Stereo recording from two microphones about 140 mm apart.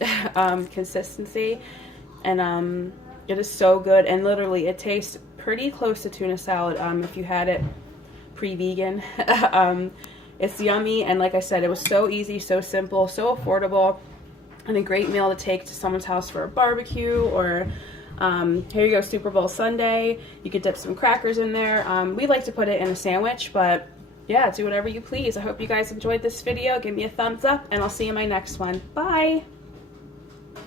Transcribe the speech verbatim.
um, consistency, and um, it is so good, and literally it tastes pretty close to tuna salad um, if you had it pre-vegan. um, it's yummy, and like I said, it was so easy, so simple, so affordable, and a great meal to take to someone's house for a barbecue, or um, here you go, Super Bowl Sunday. You could dip some crackers in there. Um, we like to put it in a sandwich, but yeah, do whatever you please. I hope you guys enjoyed this video. Give me a thumbs up, and I'll see you in my next one. Bye!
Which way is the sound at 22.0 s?
45° left (ahead or behind).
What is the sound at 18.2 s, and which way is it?
Speech, 40° left (ahead or behind).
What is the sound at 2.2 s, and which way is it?
Speech, 45° left (ahead or behind).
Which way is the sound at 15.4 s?
45° left (ahead or behind).